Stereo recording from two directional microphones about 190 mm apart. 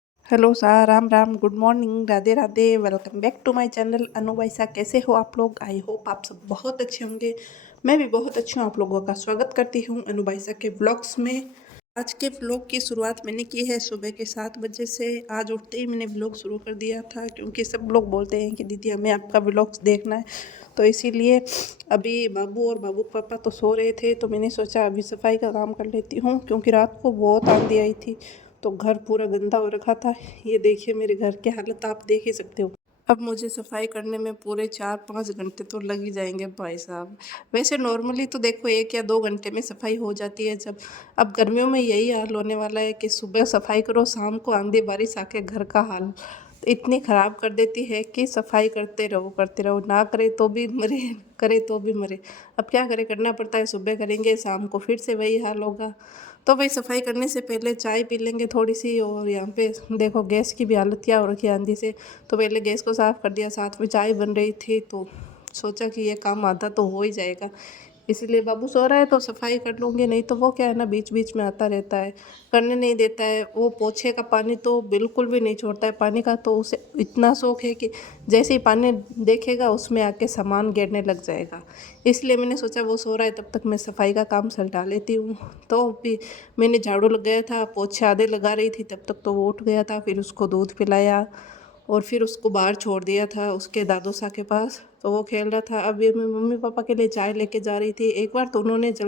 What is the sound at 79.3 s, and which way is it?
Speech, 40° left (ahead or behind).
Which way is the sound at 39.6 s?
50° left (ahead or behind).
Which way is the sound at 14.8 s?
50° left (ahead or behind).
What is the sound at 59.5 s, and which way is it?
Speech, 40° left (ahead or behind).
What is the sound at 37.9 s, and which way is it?
Speech, 50° left (ahead or behind).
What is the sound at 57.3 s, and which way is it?
Speech, 55° left (ahead or behind).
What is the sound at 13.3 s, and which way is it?
A woman's voice, 60° left (ahead or behind).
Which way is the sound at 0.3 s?
55° left (ahead or behind).